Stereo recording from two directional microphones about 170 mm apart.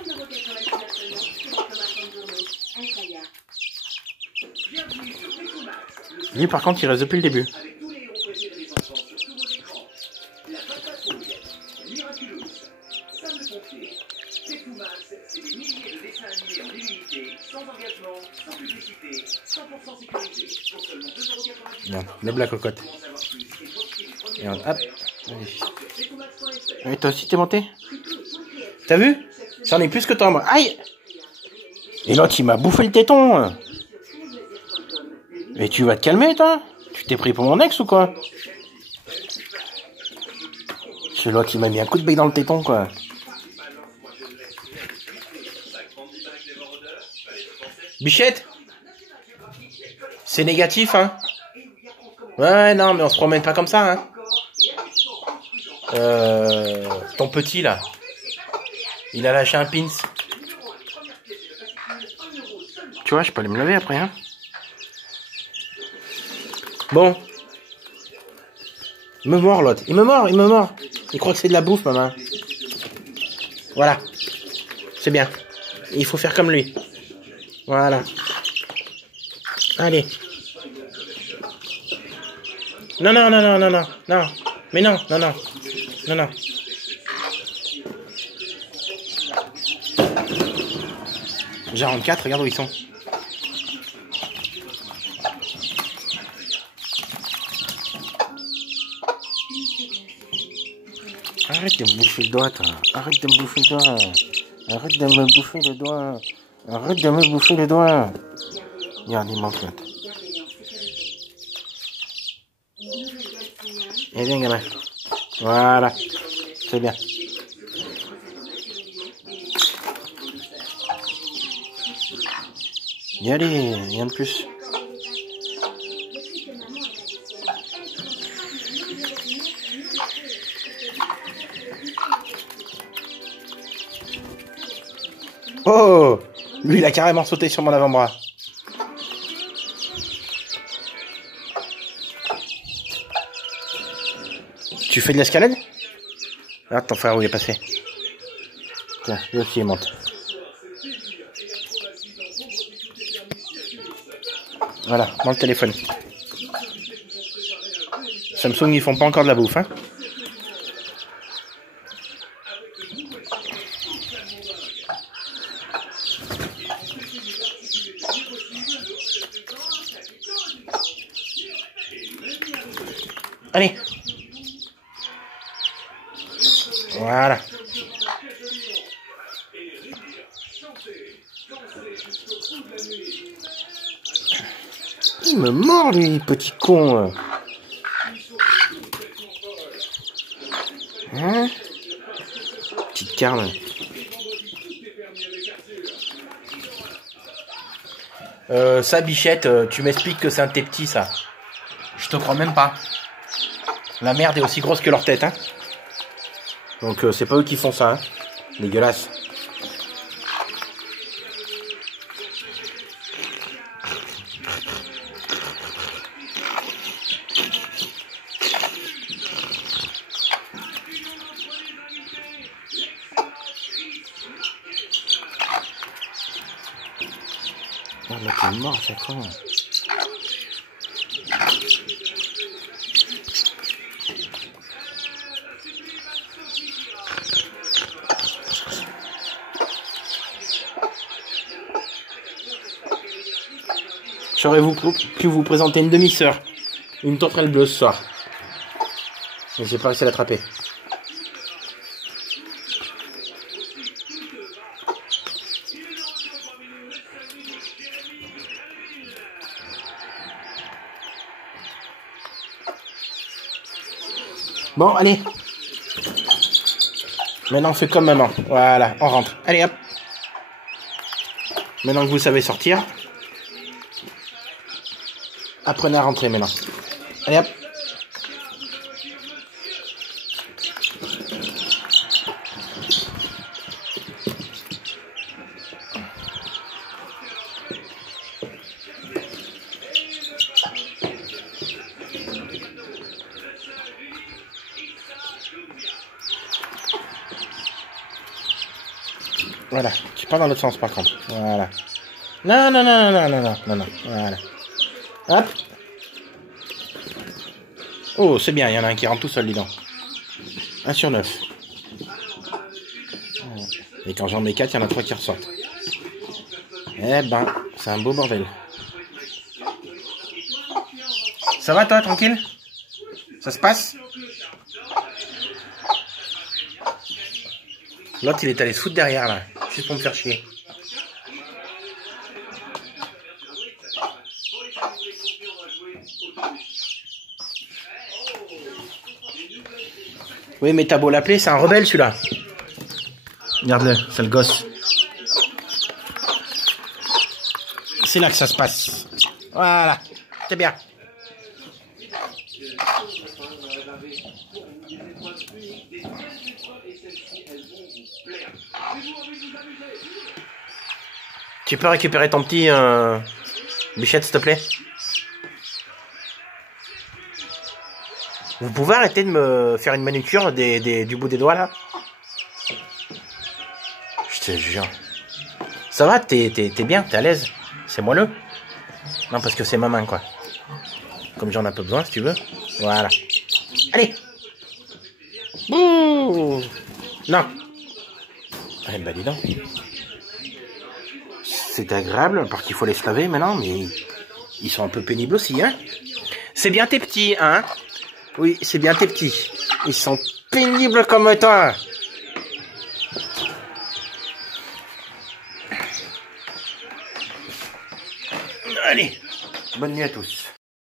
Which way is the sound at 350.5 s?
20° left (ahead or behind).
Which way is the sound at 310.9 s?
35° left (ahead or behind).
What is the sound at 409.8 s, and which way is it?
Speech, 10° left (ahead or behind).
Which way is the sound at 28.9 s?
15° left (ahead or behind).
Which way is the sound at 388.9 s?
30° left (ahead or behind).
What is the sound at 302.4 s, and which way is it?
Speech, 35° left (ahead or behind).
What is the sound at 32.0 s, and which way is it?
Speech, 35° left (ahead or behind).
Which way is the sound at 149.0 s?
25° left (ahead or behind).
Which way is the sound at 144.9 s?
25° left (ahead or behind).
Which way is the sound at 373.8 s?
15° left (ahead or behind).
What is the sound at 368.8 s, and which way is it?
Speech, 15° left (ahead or behind).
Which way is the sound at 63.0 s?
15° left (ahead or behind).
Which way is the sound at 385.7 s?
30° left (ahead or behind).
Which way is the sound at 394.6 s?
10° right (ahead or behind).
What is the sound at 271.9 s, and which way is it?
Speech, 10° left (ahead or behind).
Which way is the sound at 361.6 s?
10° left (ahead or behind).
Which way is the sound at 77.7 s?
20° left (ahead or behind).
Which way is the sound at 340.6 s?
Centre (ahead or behind).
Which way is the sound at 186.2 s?
30° left (ahead or behind).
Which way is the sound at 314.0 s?
30° left (ahead or behind).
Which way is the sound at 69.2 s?
20° left (ahead or behind).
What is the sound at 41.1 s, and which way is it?
Speech, 30° left (ahead or behind).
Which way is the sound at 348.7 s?
45° left (ahead or behind).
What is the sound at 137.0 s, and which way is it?
Speech, 20° left (ahead or behind).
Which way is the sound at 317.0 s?
30° left (ahead or behind).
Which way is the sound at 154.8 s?
25° left (ahead or behind).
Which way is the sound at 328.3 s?
15° left (ahead or behind).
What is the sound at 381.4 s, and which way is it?
Speech, 20° left (ahead or behind).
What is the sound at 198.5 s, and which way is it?
Speech, 5° left (ahead or behind).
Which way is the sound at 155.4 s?
5° left (ahead or behind).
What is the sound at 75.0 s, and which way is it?
Speech, 20° left (ahead or behind).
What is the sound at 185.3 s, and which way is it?
Speech, 25° left (ahead or behind).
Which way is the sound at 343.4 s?
25° left (ahead or behind).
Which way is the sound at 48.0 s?
15° left (ahead or behind).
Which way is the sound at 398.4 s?
20° left (ahead or behind).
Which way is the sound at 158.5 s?
15° left (ahead or behind).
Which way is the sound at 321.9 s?
15° left (ahead or behind).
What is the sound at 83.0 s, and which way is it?
Speech, 30° left (ahead or behind).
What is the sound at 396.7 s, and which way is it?
Speech, 10° left (ahead or behind).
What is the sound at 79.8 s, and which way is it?
Speech, 30° left (ahead or behind).